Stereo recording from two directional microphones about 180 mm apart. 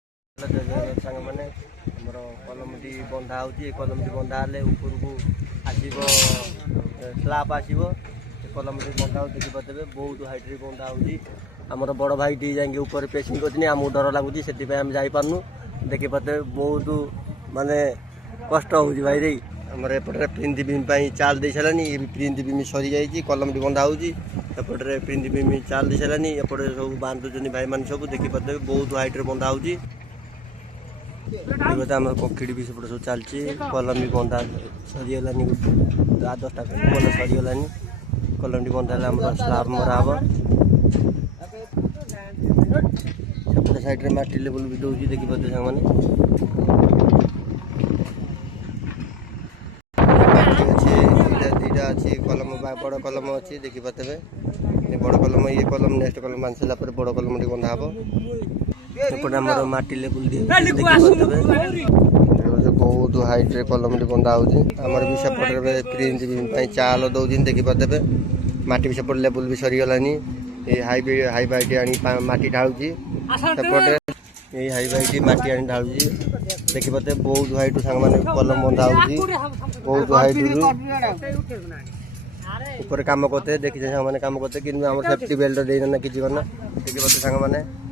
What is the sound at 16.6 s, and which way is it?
Speech, 20° right (ahead or behind).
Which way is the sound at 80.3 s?
35° right (ahead or behind).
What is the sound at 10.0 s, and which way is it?
Speech, 25° right (ahead or behind).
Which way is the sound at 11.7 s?
25° left (ahead or behind).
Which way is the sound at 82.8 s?
10° right (ahead or behind).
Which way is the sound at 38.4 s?
5° right (ahead or behind).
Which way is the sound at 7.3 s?
Centre (ahead or behind).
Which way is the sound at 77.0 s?
10° right (ahead or behind).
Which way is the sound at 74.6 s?
Centre (ahead or behind).